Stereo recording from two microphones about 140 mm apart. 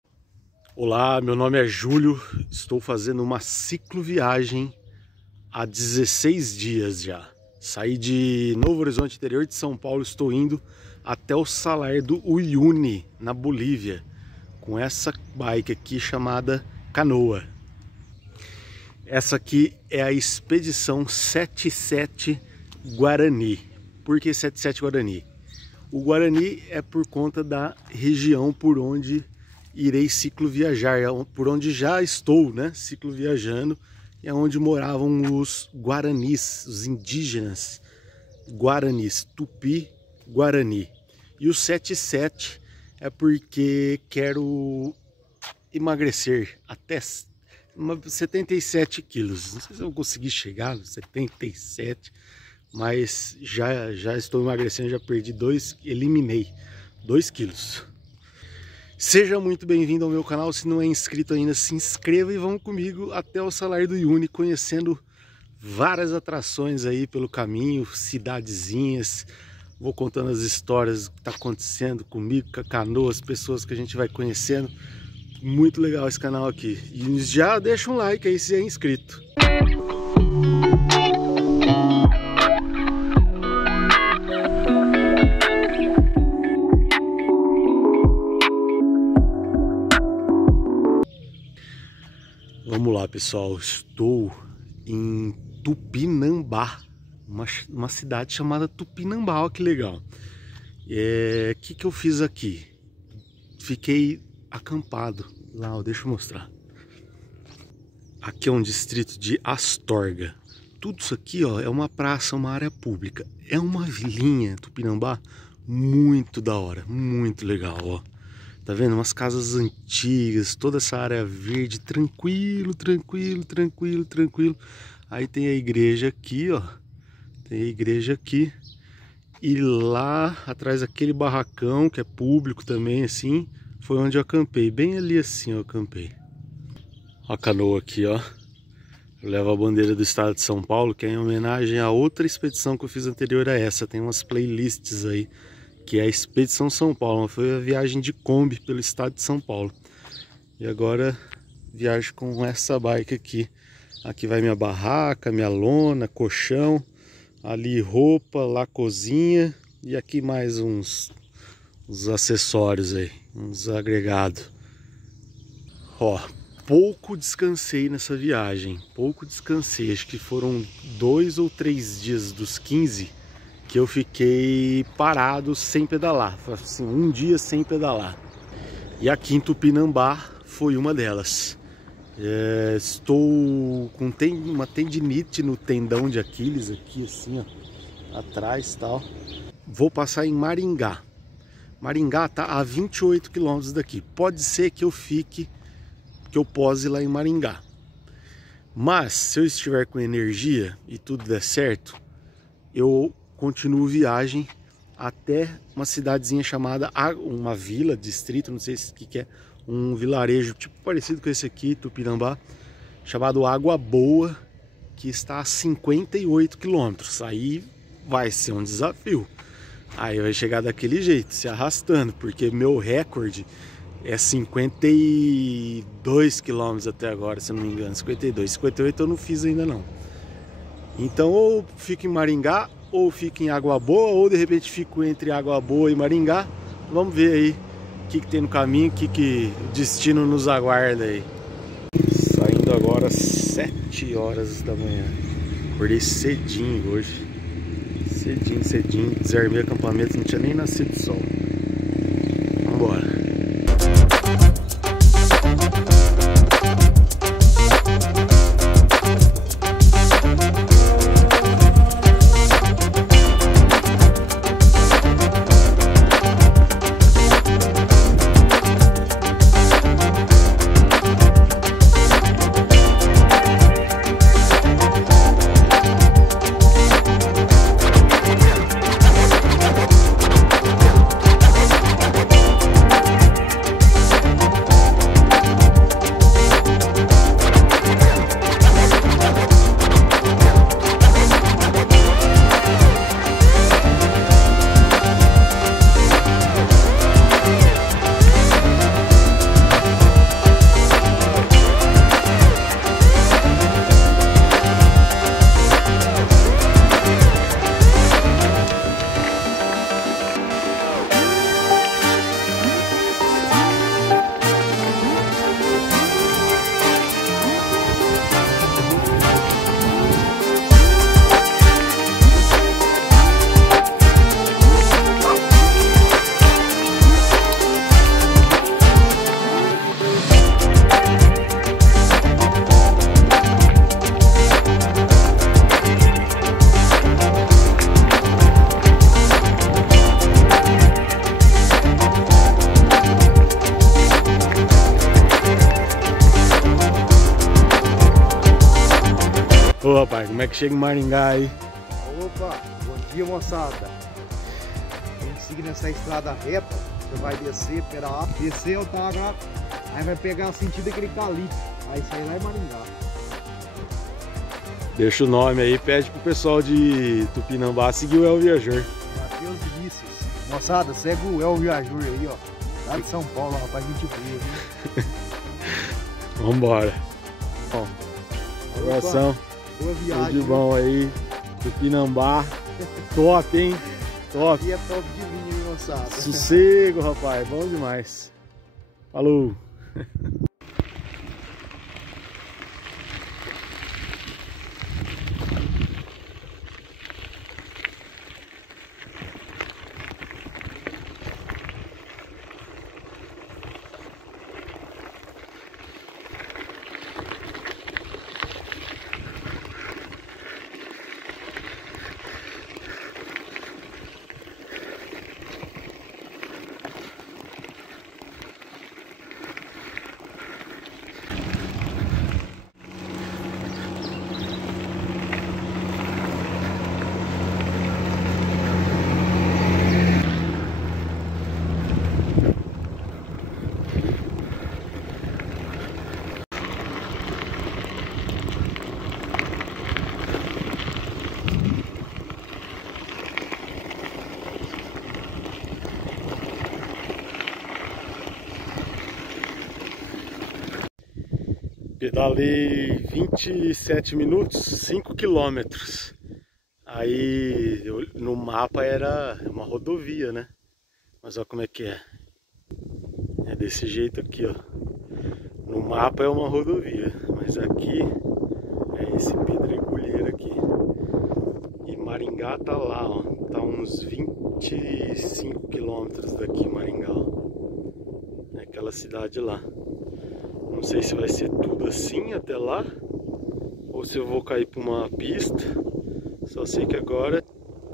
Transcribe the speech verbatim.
Olá, meu nome é Júlio, estou fazendo uma cicloviagem há dezesseis dias já. Saí de Novo Horizonte, interior de São Paulo, estou indo até o Salar do Uyuni, na Bolívia, com essa bike aqui chamada Canoa. Essa aqui é a Expedição setenta e sete Guarani. Por que setenta e sete Guarani? O Guarani é por conta da região por onde irei cicloviajar, por onde já estou, né, cicloviajando, é onde moravam os guaranis, os indígenas guaranis, Tupi-Guarani. E o setenta e sete é porque quero emagrecer até setenta e sete quilos. Não sei se eu vou conseguir chegar nos setenta e sete, mas já, já estou emagrecendo, já perdi dois, eliminei dois quilos. Seja muito bem-vindo ao meu canal. Se não é inscrito ainda, se inscreva e vamos comigo até o Salar do Uyuni, conhecendo várias atrações aí pelo caminho, cidadezinhas. Vou contando as histórias que está acontecendo comigo, com a canoa, as pessoas que a gente vai conhecendo. Muito legal esse canal aqui. E já deixa um like aí se é inscrito. Vamos lá, pessoal, estou em Tupinambá, uma, uma cidade chamada Tupinambá, olha que legal. É, que que eu fiz aqui? Fiquei acampado lá, ó, deixa eu mostrar. Aqui é um distrito de Astorga. Tudo isso aqui, ó, é uma praça, uma área pública. É uma vilinha, Tupinambá, muito da hora, muito legal, ó. Tá vendo? Umas casas antigas, toda essa área verde, tranquilo, tranquilo, tranquilo, tranquilo. Aí tem a igreja aqui, ó. Tem a igreja aqui. E lá atrás aquele barracão, que é público também, assim, foi onde eu acampei. Bem ali assim eu acampei. Ó a canoa aqui, ó. Eu levo a bandeira do estado de São Paulo, que é em homenagem a outra expedição que eu fiz anterior a essa. Tem umas playlists aí, que é a Expedição São Paulo. Foi a viagem de Kombi pelo estado de São Paulo. E agora viajo com essa bike aqui. Aqui vai minha barraca, minha lona, colchão. Ali roupa, lá cozinha. E aqui mais uns, uns acessórios aí, uns agregados. Ó, pouco descansei nessa viagem. Pouco descansei. Acho que foram dois ou três dias dos quinze que eu fiquei parado sem pedalar, assim, um dia sem pedalar. E aqui em Tupinambá foi uma delas. É, estou com ten, uma tendinite no tendão de Aquiles aqui, assim, ó, atrás, tal. Vou passar em Maringá. Maringá tá a vinte e oito quilômetros daqui. Pode ser que eu fique, que eu pose lá em Maringá. Mas se eu estiver com energia e tudo der certo, eu continuo viagem até uma cidadezinha chamada, uma vila, distrito, não sei o que é, um vilarejo tipo parecido com esse aqui, Tupinambá, chamado Água Boa, que está a cinquenta e oito quilômetros. Aí vai ser um desafio. Aí vai chegar daquele jeito, se arrastando, porque meu recorde é cinquenta e dois quilômetros até agora, se eu não me engano, cinquenta e dois, cinquenta e oito eu não fiz ainda não. Então ou fico em Maringá, ou fico em Água Boa, ou de repente fico entre Água Boa e Maringá. Vamos ver aí o que, que tem no caminho, o que, que o destino nos aguarda aí. Saindo agora às sete horas da manhã. Acordei cedinho hoje. Cedinho, cedinho, desarmei acampamento, não tinha nem nascido sol. Vambora. Ô rapaz, como é que chega em Maringá aí? Opa, bom dia moçada. Vamos seguir nessa estrada reta. Você vai descer pela descer o Tagra, aí vai pegar o sentido daquele calipso. Aí sai lá em Maringá. Deixa o nome aí, pede pro pessoal de Tupinambá seguir o El Viajor. Matheus Vinícius. Moçada, segue o El Viajor aí, ó. Lá de São Paulo, rapaz, gente boa. Vambora. Bom, coração. Boa viagem. Tudo de bom aí, Tupinambá, top, hein? Top. E é top de linha, hein, moçada? Sossego, rapaz, bom demais. Falou! Pedalei vinte e sete minutos, cinco quilômetros. Aí eu, no mapa era uma rodovia, né? Mas olha como é que é. É desse jeito aqui, ó. No mapa é uma rodovia, mas aqui é esse pedregulheiro aqui. E Maringá tá lá, ó. Tá uns vinte e cinco quilômetros daqui, Maringá. Ó. É aquela cidade lá. Não sei se vai ser tudo assim até lá, ou se eu vou cair para uma pista. Só sei que agora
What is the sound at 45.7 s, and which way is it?
Speech, centre (ahead or behind).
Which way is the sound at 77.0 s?
Centre (ahead or behind).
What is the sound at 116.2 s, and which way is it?
Speech, centre (ahead or behind).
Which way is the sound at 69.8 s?
5° right (ahead or behind).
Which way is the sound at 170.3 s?
5° right (ahead or behind).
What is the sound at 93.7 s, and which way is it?
Speech, 15° left (ahead or behind).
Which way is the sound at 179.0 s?
Centre (ahead or behind).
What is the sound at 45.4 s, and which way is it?
Speech, 10° left (ahead or behind).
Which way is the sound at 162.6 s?
5° right (ahead or behind).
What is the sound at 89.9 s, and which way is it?
Music, centre (ahead or behind).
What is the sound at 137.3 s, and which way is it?
Speech, centre (ahead or behind).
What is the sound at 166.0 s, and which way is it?
Speech, centre (ahead or behind).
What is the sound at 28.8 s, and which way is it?
Speech, 20° left (ahead or behind).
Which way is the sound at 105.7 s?
20° left (ahead or behind).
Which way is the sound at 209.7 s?
5° right (ahead or behind).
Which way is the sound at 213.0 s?
10° right (ahead or behind).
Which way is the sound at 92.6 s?
Centre (ahead or behind).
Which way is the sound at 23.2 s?
5° left (ahead or behind).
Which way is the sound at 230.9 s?
5° right (ahead or behind).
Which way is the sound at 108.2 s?
Centre (ahead or behind).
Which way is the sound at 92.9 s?
Centre (ahead or behind).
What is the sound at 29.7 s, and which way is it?
Speech, centre (ahead or behind).